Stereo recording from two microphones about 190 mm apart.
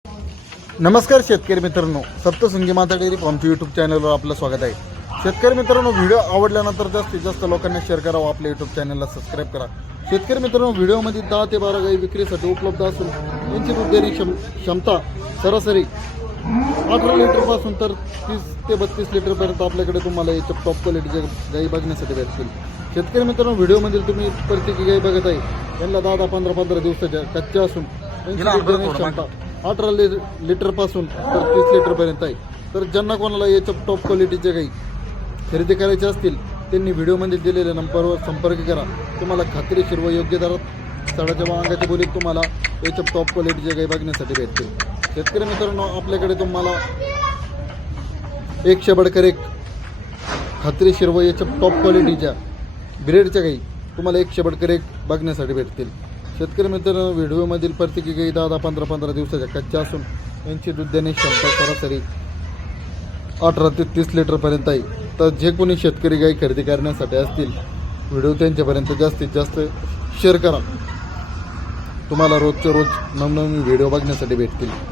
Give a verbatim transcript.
नमस्कार शेतकरी मित्रांनो, सप्तशृंगी माता डेअरी फार्मच्या यूट्यूब चॅनलवर आपलं स्वागत आहे। शेतकरी मित्रांनो, व्हिडिओ आवडल्यानंतर जास्तीत जास्त लोकांना शेअर करावा, आपल्या यूट्यूब चॅनलला सबस्क्राईब करा। शेतकरी मित्रांनो, व्हिडिओमध्ये दहा ते बारा गाई विक्रीसाठी उपलब्ध असून यांची दूध देण्याची क्षमता सरासरी अठरा लिटरपासून तर तीस ते बत्तीस लिटरपर्यंत आपल्याकडे तुम्हाला याच्या टॉप क्वालिटीच्या गाई बघण्यासाठी भेटतील। शेतकरी मित्रांनो, व्हिडिओमधील तुम्ही प्रत्येकी गाई बघत आहे यांना दहा दहा पंधरा पंधरा दिवसाच्या कच्च्या असून यांची दूध देण्याची क्षमता अठरा लिटरपासून तर तीस लिटरपर्यंत आहे। तर ज्यांना कोणाला याच्या टॉप क्वालिटीच्या गाई खरेदी करायचे असतील त्यांनी व्हिडिओमध्ये दिलेल्या नंबरवर संपर्क करा। तुम्हाला खात्रीशीर व योग्य दरात सडाच्या वांगाच्या बोलीत तुम्हाला याच्या टॉप क्वालिटीच्या गाई बघण्यासाठी भेटतील। शेतकरी मित्रांनो, आपल्याकडे तुम्हाला एक शबडकर एक खात्रीशीर व याच्या टॉप क्वालिटीच्या ब्रेडच्या गाई तुम्हाला एक शबडकर एक बघण्यासाठी भेटतील। शेतकरी मित्रांनो, व्हिडिओमधील प्रत्येकी गाई दहा दहा पंधरा पंधरा दिवसाच्या कच्च्या असून यांची दूध देण्याची क्षमता सरासरी अठरा ते तीस लिटरपर्यंत आहे। तर जे कोणी शेतकरी गाई खरेदी करण्यासाठी असतील व्हिडिओ त्यांच्यापर्यंत जास्तीत जास्त शेअर करा, तुम्हाला रोजच्या रोज नवनवीन व्हिडिओ बघण्यासाठी भेटतील।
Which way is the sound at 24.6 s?
5° right (ahead or behind).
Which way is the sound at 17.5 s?
10° right (ahead or behind).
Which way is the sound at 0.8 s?
10° left (ahead or behind).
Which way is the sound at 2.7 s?
25° left (ahead or behind).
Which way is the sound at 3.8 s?
5° left (ahead or behind).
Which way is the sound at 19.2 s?
10° right (ahead or behind).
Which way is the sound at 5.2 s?
10° left (ahead or behind).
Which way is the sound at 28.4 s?
10° left (ahead or behind).